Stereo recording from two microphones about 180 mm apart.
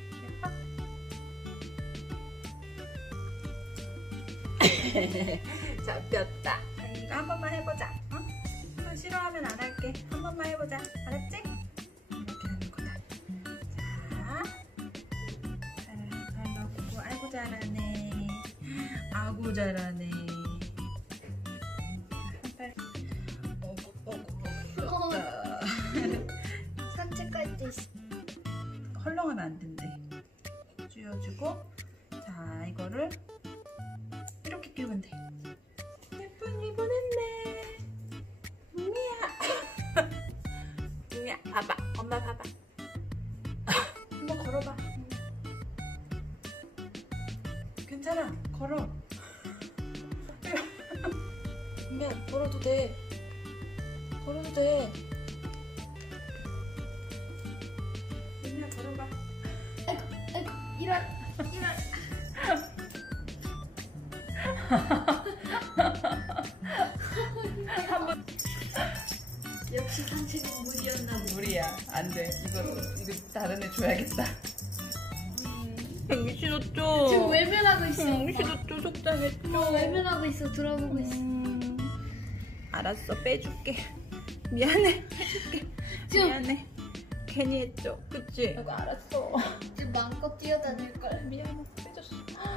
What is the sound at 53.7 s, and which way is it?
Music, centre (ahead or behind).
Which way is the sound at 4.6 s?
35° right (ahead or behind).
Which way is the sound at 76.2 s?
5° right (ahead or behind).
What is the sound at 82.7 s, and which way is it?
Speech, 15° right (ahead or behind).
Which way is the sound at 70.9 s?
Centre (ahead or behind).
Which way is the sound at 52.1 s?
Centre (ahead or behind).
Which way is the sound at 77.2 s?
40° left (ahead or behind).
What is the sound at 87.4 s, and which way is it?
Speech, 15° right (ahead or behind).